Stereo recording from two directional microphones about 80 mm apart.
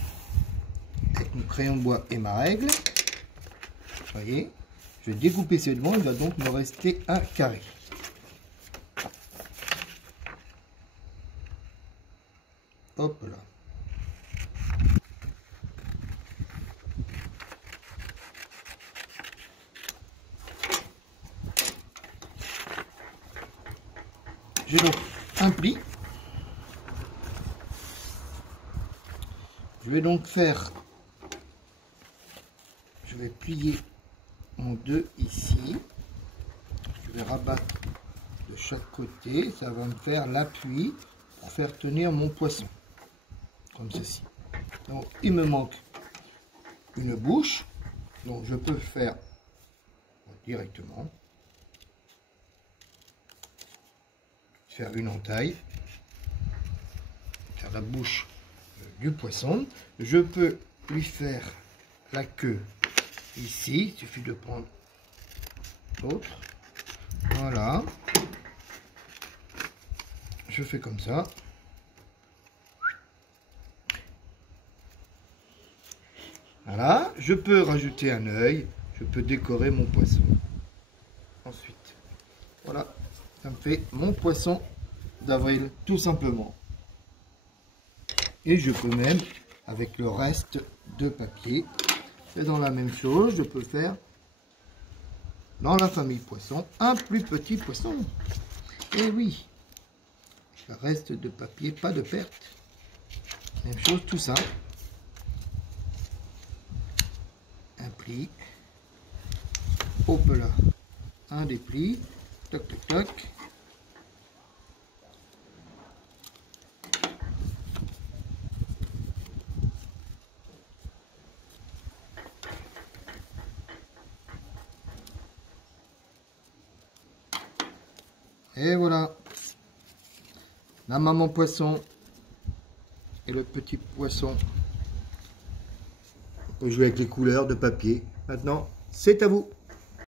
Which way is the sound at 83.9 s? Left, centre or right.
Left.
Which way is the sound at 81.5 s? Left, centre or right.
Left.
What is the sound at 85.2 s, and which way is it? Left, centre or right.
Speech, left.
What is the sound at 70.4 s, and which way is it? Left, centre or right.
Speech, left.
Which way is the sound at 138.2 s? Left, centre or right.
Left.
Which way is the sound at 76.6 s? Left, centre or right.
Left.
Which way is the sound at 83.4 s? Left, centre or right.
Left.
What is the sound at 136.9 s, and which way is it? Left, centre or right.
Speech, left.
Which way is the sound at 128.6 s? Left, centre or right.
Left.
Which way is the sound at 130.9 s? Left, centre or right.
Left.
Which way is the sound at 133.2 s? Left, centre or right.
Left.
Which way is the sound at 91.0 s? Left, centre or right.
Left.